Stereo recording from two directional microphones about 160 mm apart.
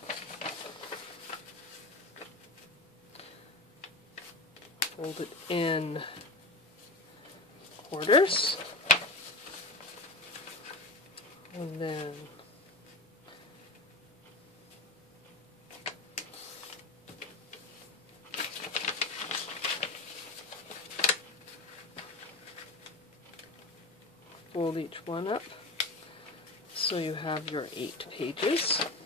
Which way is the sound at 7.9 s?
30° left (ahead or behind).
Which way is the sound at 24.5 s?
35° left (ahead or behind).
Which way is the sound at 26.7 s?
35° left (ahead or behind).